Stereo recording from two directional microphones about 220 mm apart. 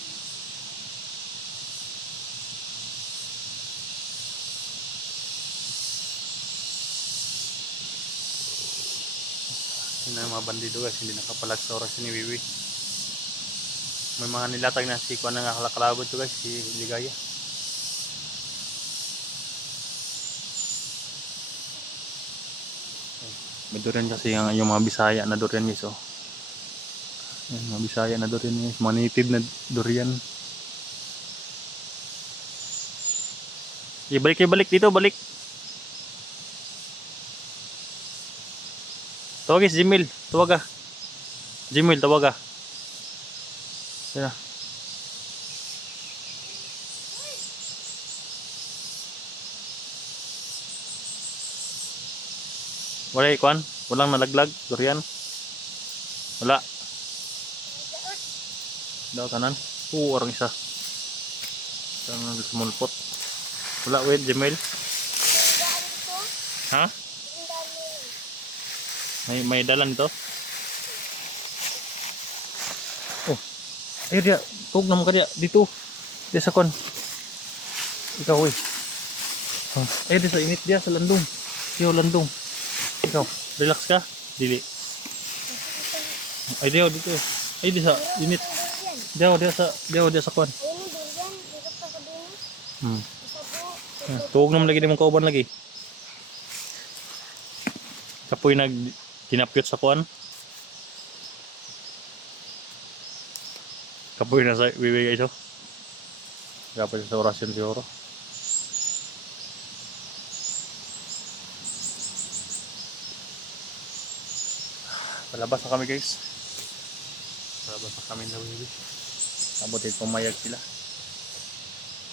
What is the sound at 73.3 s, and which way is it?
Speech, 20° left (ahead or behind).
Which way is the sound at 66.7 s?
40° right (ahead or behind).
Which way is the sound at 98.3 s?
35° right (ahead or behind).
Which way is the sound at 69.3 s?
30° right (ahead or behind).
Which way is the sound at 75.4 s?
40° left (ahead or behind).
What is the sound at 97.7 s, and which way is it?
Clip-clop, 40° left (ahead or behind).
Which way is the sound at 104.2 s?
40° right (ahead or behind).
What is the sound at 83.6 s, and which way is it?
Speech, 25° right (ahead or behind).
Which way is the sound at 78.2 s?
10° left (ahead or behind).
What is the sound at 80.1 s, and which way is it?
Speech, 50° left (ahead or behind).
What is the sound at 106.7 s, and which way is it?
Cricket, 20° right (ahead or behind).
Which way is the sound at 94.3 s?
35° right (ahead or behind).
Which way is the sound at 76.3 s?
5° left (ahead or behind).